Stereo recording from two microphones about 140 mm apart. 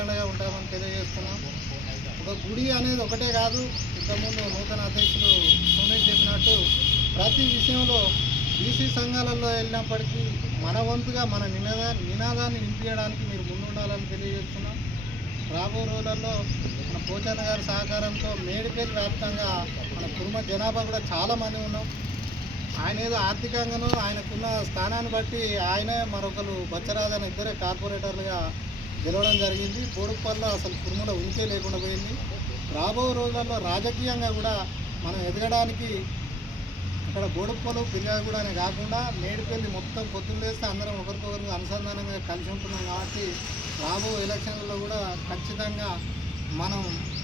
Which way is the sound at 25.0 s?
55° right (ahead or behind).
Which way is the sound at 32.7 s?
20° right (ahead or behind).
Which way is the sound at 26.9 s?
60° right (ahead or behind).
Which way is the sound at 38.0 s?
25° right (ahead or behind).